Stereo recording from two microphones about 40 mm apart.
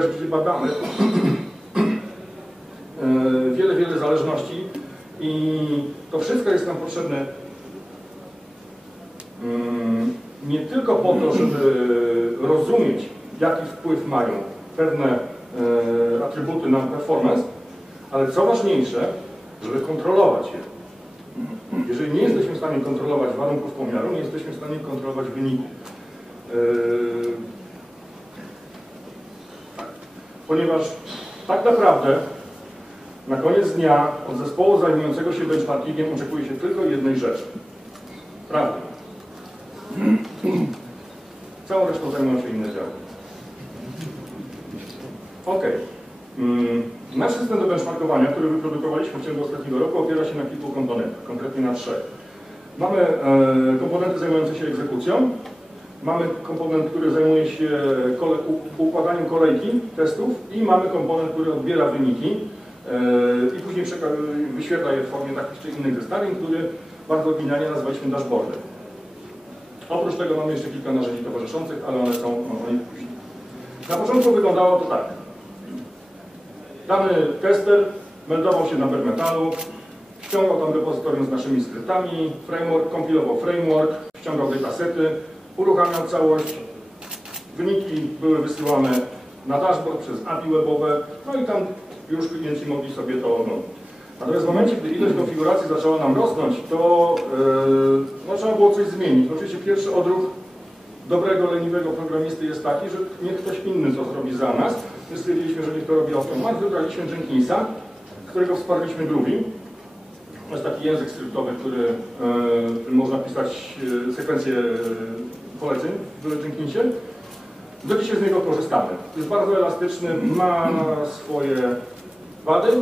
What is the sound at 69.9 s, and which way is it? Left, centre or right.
A man's voice, centre.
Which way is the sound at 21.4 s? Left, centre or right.
Centre.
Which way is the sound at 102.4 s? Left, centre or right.
Centre.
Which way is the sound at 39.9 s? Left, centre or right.
Centre.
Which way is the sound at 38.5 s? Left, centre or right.
Centre.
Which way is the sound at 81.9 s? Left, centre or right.
Centre.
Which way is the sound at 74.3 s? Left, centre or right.
Centre.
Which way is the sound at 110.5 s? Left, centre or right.
Centre.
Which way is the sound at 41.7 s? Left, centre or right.
Centre.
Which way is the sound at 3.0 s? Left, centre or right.
Centre.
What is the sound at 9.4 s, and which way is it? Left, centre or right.
Speech, centre.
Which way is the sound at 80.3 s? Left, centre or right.
Centre.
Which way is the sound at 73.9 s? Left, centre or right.
Right.